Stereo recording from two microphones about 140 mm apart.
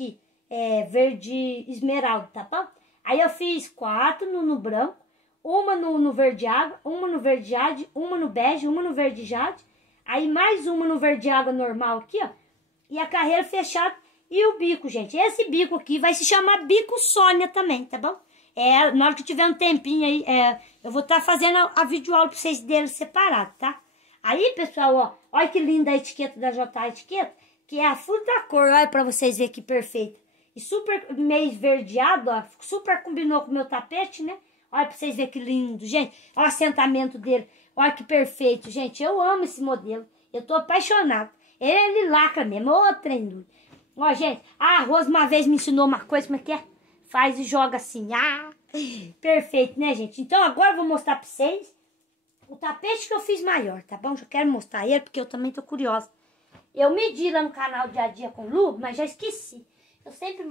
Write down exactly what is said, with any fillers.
é, verde esmeralda, tá bom? Aí eu fiz quatro no, no branco, uma no, no verde água, uma no verde jade, uma no bege, uma no verde jade, aí mais uma no verde água normal aqui, ó, e a carreira fechada e o bico, gente. Esse bico aqui vai se chamar bico Sônia também, tá bom? É, na hora que tiver um tempinho aí, é, eu vou estar tá fazendo a, a videoaula pra vocês dele separado, tá? Aí, pessoal, ó, olha que linda a etiqueta da J A Etiqueta, que é a fruta cor, olha pra vocês verem que perfeita. E super meio esverdeado, ó, super combinou com o meu tapete, né? Olha pra vocês verem que lindo, gente. Olha o assentamento dele, olha que perfeito, gente. Eu amo esse modelo, eu tô apaixonada. Ele lacra mesmo, ô trem doido. Ó, gente, a Rose uma vez me ensinou uma coisa, como é que é? Faz e joga assim, ah, perfeito, né, gente? Então, agora eu vou mostrar pra vocês o tapete que eu fiz maior, tá bom? Já quero mostrar ele, porque eu também tô curiosa. Eu medi lá no canal Dia a Dia com Lu, mas já esqueci. Eu sempre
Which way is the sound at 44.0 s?
45° left (ahead or behind).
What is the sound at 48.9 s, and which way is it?
A woman's voice, 45° left (ahead or behind).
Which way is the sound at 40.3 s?
45° left (ahead or behind).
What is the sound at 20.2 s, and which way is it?
A woman's voice, 50° left (ahead or behind).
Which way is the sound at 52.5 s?
60° left (ahead or behind).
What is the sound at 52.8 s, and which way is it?
Speech, 85° left.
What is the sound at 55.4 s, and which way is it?
Speech, 15° left (ahead or behind).